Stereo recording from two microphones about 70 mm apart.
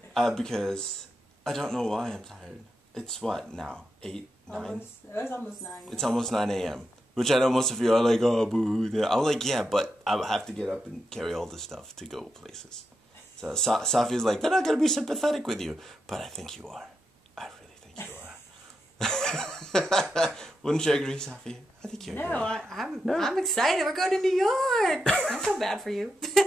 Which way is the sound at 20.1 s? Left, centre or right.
Centre.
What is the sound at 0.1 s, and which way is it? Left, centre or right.
A man's voice, centre.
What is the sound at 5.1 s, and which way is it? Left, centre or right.
A woman's voice, left.